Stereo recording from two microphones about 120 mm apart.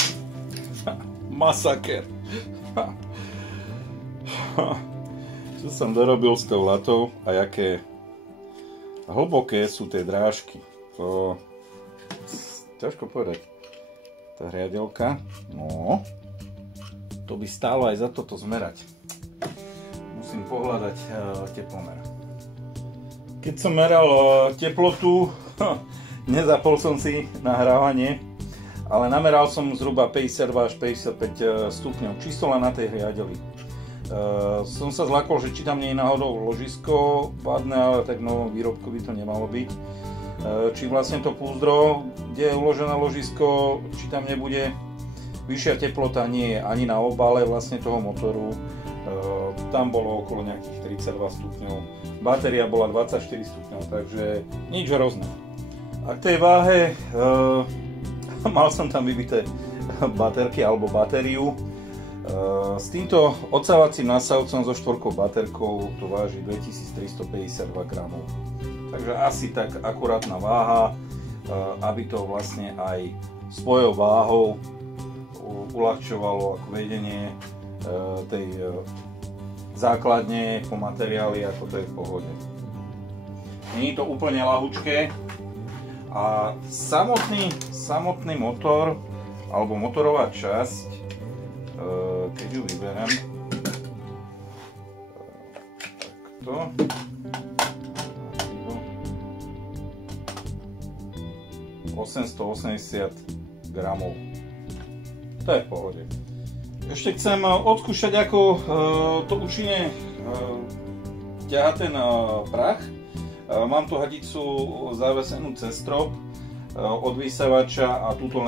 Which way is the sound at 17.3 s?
50° right (ahead or behind).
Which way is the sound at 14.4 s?
45° right (ahead or behind).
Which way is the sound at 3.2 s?
50° right (ahead or behind).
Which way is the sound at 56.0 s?
30° right (ahead or behind).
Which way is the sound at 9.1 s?
60° right (ahead or behind).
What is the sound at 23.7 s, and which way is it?
Speech, 75° right (ahead or behind).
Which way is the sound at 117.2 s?
35° right (ahead or behind).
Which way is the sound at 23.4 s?
90° right.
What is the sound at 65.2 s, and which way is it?
Speech, 30° right (ahead or behind).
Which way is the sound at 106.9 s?
35° right (ahead or behind).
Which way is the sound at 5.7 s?
50° right (ahead or behind).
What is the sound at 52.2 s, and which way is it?
Speech, 40° right (ahead or behind).